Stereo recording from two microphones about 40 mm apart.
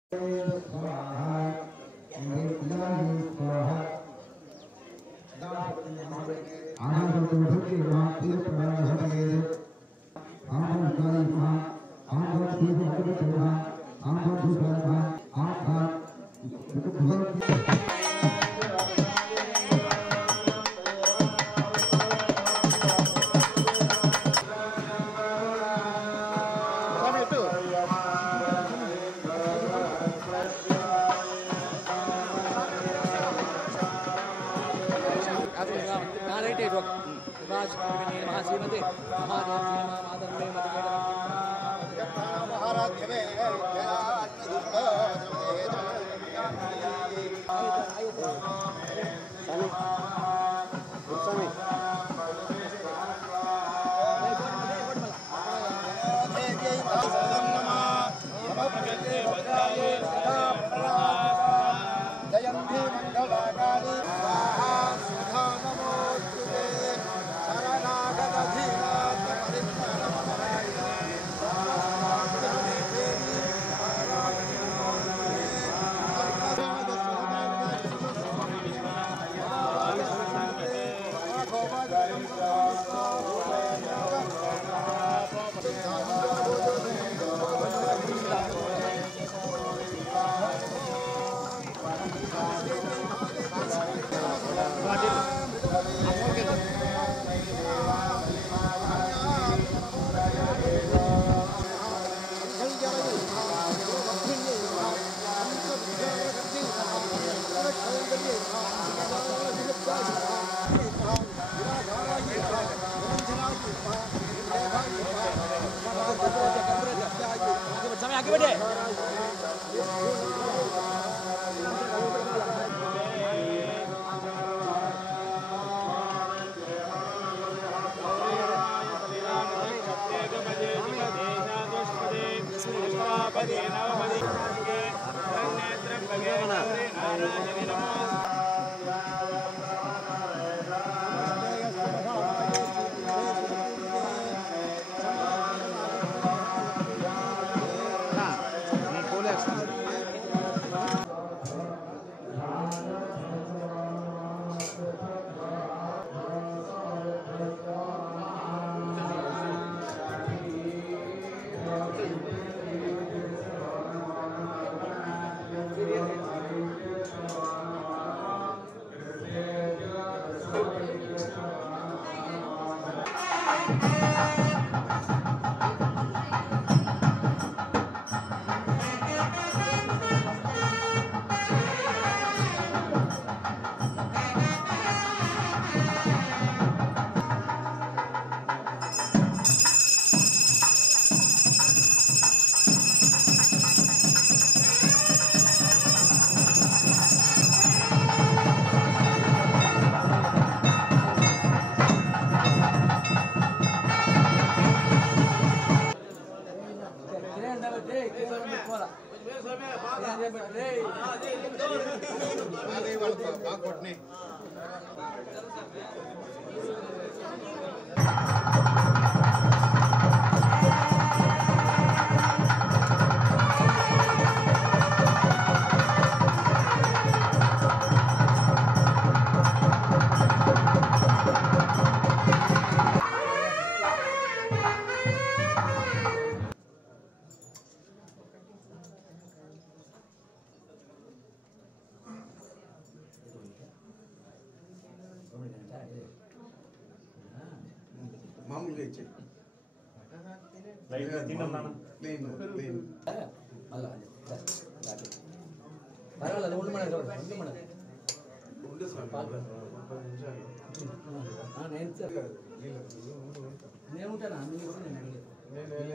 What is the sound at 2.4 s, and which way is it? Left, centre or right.
Music, right.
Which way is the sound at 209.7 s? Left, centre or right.
Right.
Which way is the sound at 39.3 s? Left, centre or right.
Right.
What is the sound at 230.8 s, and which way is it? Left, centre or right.
Music, left.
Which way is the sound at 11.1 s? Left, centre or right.
Right.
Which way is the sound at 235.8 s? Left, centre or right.
Left.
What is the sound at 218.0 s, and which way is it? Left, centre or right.
Music, left.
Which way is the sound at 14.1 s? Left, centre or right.
Right.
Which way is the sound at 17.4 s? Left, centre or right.
Right.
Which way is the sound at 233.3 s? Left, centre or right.
Left.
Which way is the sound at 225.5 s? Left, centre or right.
Left.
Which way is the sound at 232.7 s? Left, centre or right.
Left.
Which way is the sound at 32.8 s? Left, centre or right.
Left.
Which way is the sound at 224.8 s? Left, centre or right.
Right.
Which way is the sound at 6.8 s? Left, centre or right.
Centre.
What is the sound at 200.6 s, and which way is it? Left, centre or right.
Music, left.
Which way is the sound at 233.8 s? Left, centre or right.
Left.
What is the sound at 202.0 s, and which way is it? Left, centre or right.
Train, left.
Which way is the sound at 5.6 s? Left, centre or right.
Right.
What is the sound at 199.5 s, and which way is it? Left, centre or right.
Music, left.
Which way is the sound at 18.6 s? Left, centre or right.
Left.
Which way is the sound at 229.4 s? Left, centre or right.
Left.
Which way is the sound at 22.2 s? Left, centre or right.
Left.